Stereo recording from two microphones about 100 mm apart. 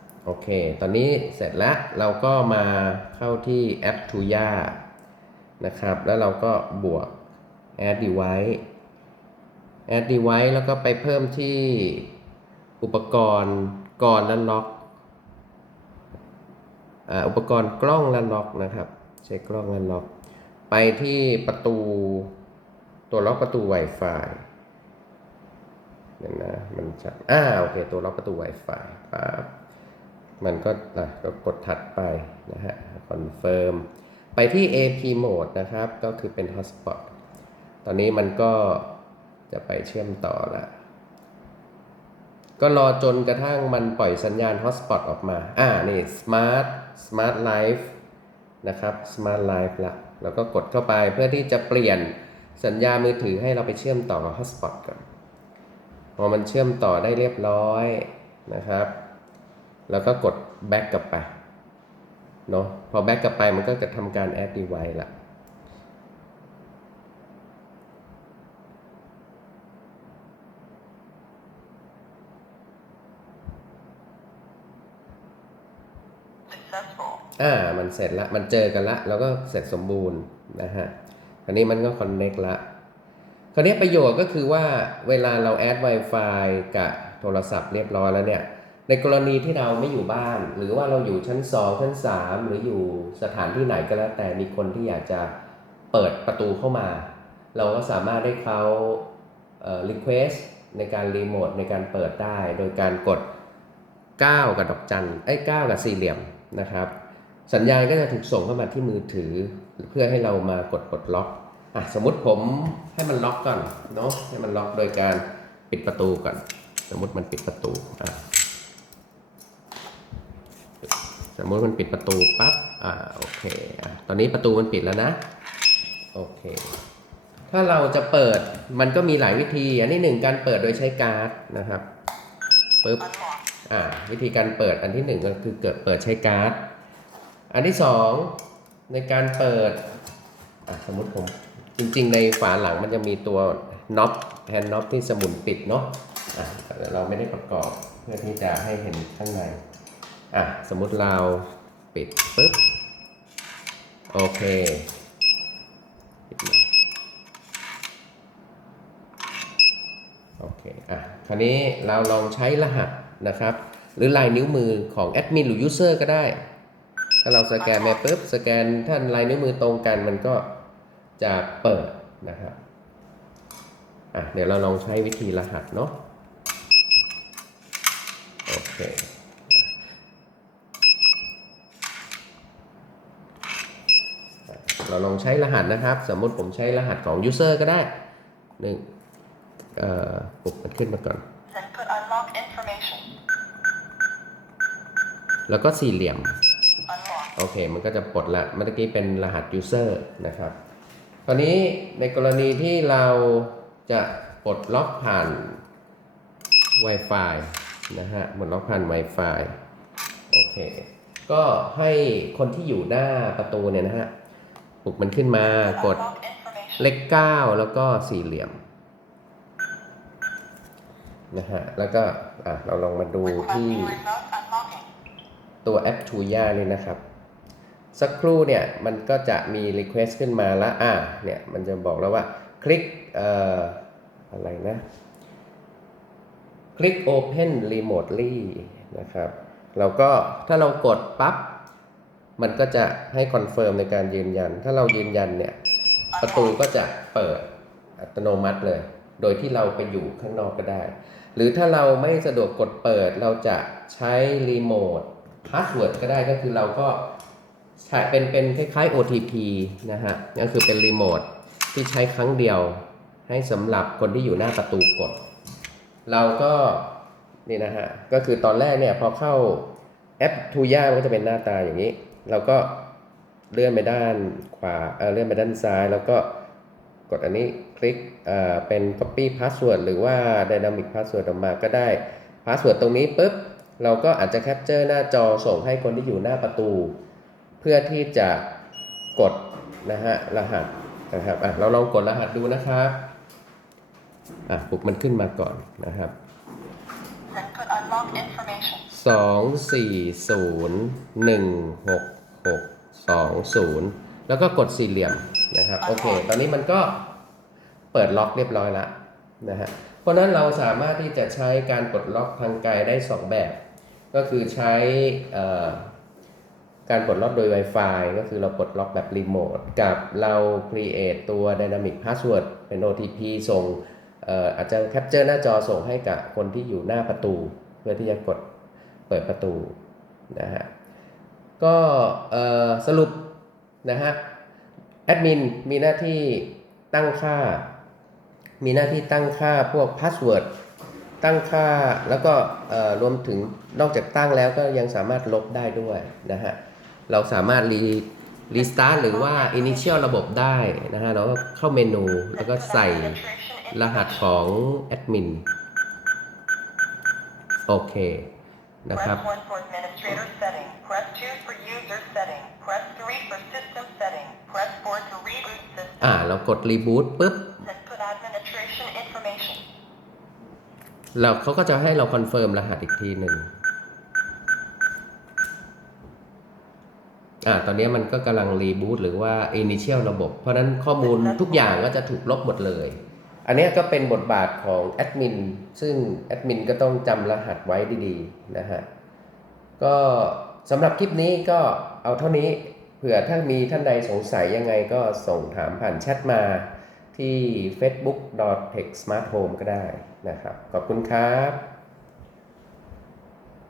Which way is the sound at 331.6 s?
55° right (ahead or behind).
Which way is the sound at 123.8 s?
70° right (ahead or behind).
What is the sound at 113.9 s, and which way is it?
Speech, 75° right (ahead or behind).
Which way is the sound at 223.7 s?
20° left (ahead or behind).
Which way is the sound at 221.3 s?
50° right (ahead or behind).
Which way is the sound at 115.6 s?
80° right.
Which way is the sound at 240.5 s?
65° right (ahead or behind).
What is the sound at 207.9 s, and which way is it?
Speech, 60° right (ahead or behind).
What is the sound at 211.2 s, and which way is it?
Speech, 70° right (ahead or behind).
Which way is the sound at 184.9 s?
55° right (ahead or behind).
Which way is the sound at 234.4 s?
25° right (ahead or behind).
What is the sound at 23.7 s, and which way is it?
Speech, 45° right (ahead or behind).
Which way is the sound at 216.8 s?
50° right (ahead or behind).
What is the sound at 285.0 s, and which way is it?
Speech, 35° right (ahead or behind).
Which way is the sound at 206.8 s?
65° right (ahead or behind).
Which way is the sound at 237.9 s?
35° right (ahead or behind).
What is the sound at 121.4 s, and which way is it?
A man's voice, 55° right (ahead or behind).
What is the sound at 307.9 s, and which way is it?
Speech, 45° right (ahead or behind).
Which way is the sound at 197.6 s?
70° right (ahead or behind).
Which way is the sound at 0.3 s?
55° right (ahead or behind).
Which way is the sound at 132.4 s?
5° left (ahead or behind).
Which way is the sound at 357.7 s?
70° right (ahead or behind).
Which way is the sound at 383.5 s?
25° right (ahead or behind).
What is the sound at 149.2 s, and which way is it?
Speech, 85° right.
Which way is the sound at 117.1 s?
70° right (ahead or behind).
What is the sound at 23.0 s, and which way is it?
Speech, 40° right (ahead or behind).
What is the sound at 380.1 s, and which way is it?
A man's voice, 75° right (ahead or behind).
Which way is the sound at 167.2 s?
55° right (ahead or behind).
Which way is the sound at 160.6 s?
85° right.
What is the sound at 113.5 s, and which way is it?
Speech, 90° right.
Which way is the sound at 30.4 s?
50° right (ahead or behind).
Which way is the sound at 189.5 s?
75° right (ahead or behind).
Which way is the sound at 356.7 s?
10° left (ahead or behind).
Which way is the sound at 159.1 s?
15° right (ahead or behind).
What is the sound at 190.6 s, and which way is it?
Speech, 75° right (ahead or behind).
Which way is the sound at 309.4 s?
50° right (ahead or behind).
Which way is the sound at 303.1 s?
80° right.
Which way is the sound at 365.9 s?
70° right (ahead or behind).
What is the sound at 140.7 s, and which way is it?
A man's voice, 65° right (ahead or behind).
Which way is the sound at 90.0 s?
55° right (ahead or behind).